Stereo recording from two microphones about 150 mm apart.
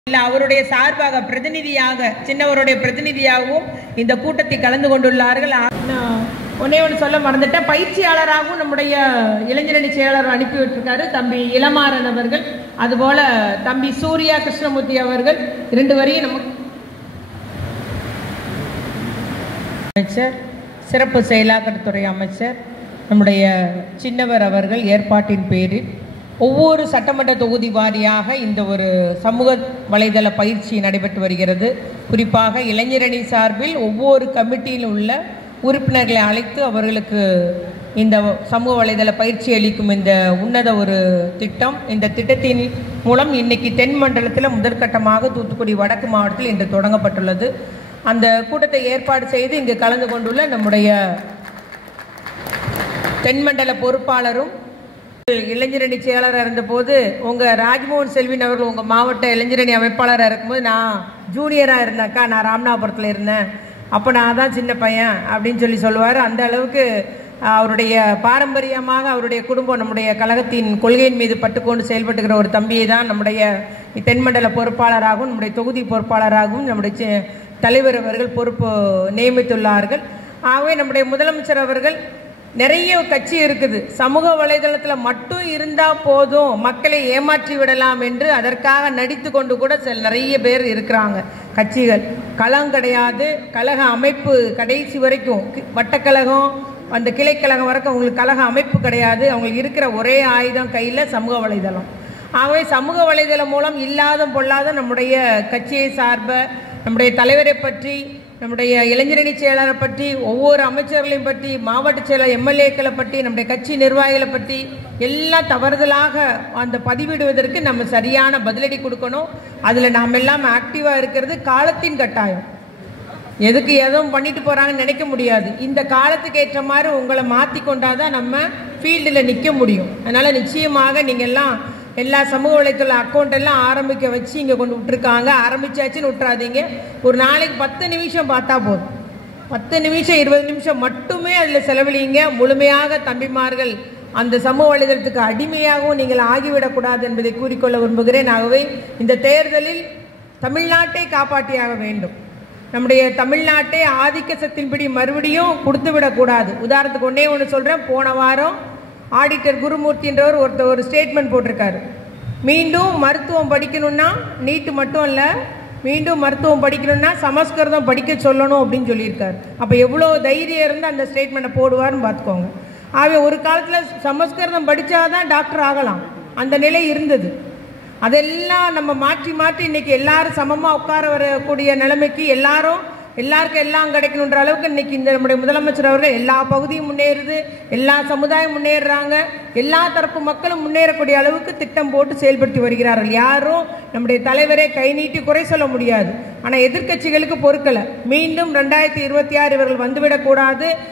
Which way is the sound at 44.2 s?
15° right (ahead or behind).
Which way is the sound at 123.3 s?
25° right (ahead or behind).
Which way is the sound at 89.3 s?
25° right (ahead or behind).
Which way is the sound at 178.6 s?
20° right (ahead or behind).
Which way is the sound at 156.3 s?
20° right (ahead or behind).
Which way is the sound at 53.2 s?
25° right (ahead or behind).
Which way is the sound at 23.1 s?
65° right (ahead or behind).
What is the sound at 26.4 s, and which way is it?
A man's voice, 35° right (ahead or behind).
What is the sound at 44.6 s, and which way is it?
A man's voice, 20° right (ahead or behind).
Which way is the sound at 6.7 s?
10° right (ahead or behind).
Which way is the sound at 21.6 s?
55° right (ahead or behind).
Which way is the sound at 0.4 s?
90° right.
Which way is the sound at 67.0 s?
20° right (ahead or behind).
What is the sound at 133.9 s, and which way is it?
A woman's voice, 25° right (ahead or behind).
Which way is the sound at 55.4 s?
20° right (ahead or behind).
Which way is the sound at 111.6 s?
25° right (ahead or behind).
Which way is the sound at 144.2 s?
20° right (ahead or behind).